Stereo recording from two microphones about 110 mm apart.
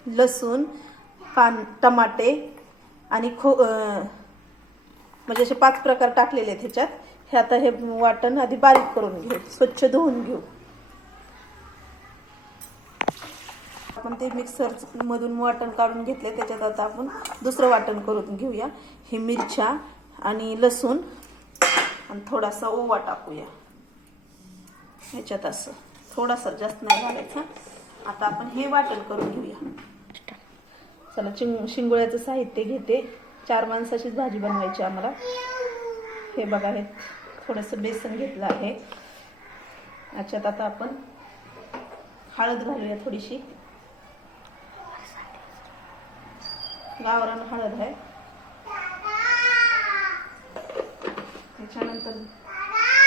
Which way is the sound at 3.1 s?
30° right (ahead or behind).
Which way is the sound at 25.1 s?
60° right (ahead or behind).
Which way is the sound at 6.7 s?
60° right (ahead or behind).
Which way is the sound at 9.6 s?
25° right (ahead or behind).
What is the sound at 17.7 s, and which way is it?
A woman's voice, 30° right (ahead or behind).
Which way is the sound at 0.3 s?
40° right (ahead or behind).